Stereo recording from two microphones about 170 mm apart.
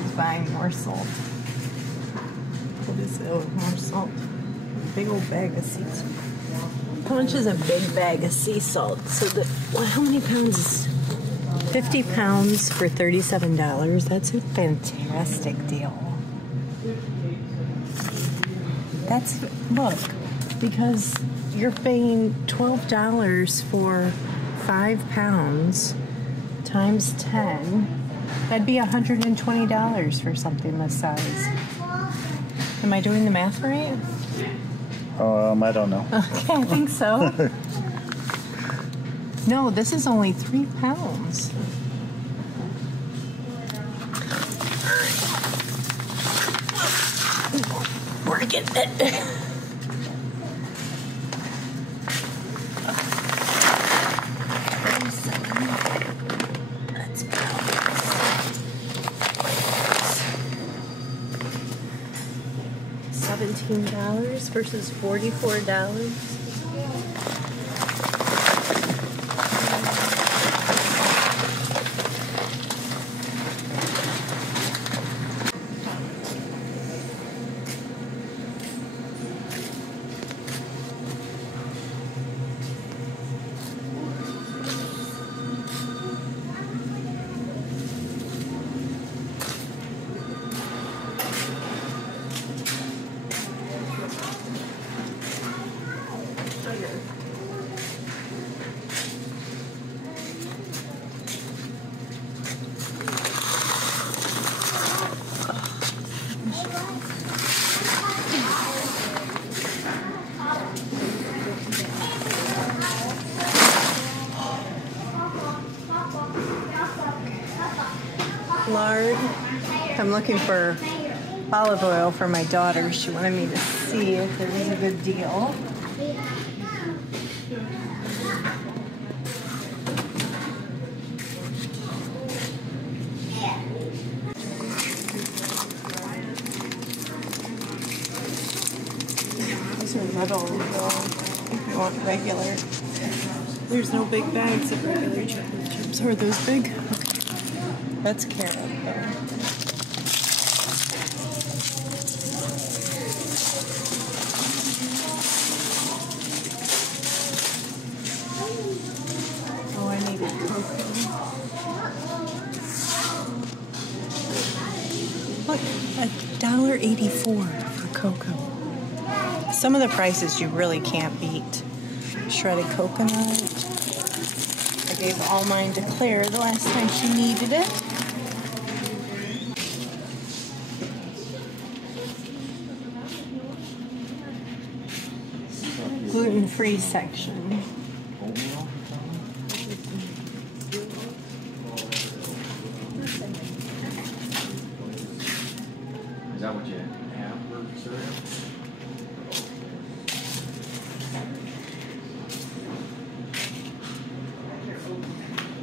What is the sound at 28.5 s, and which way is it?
A woman's voice, 15° left (ahead or behind).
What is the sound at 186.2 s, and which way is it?
A woman's voice, 45° left (ahead or behind).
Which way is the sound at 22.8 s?
90° left.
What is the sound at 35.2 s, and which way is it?
Speech, 20° left (ahead or behind).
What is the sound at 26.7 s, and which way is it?
Speech, 40° left (ahead or behind).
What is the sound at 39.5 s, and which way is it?
Speech, 20° left (ahead or behind).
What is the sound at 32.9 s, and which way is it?
Speech, 35° left (ahead or behind).